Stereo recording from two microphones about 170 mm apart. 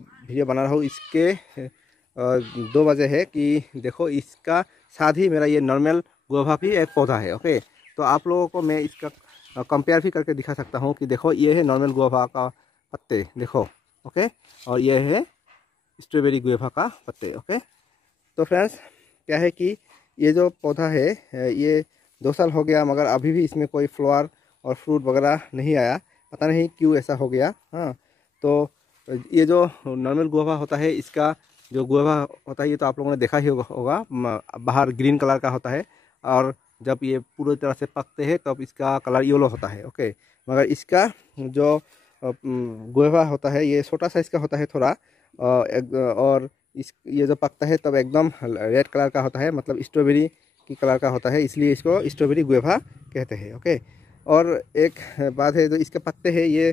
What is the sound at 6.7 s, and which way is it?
Speech, 15° left (ahead or behind).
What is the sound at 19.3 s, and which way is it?
A man's voice, 5° left (ahead or behind).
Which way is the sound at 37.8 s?
5° left (ahead or behind).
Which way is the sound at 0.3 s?
5° left (ahead or behind).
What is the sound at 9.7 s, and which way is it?
Speech, 20° left (ahead or behind).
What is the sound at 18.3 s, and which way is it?
Speech, 10° left (ahead or behind).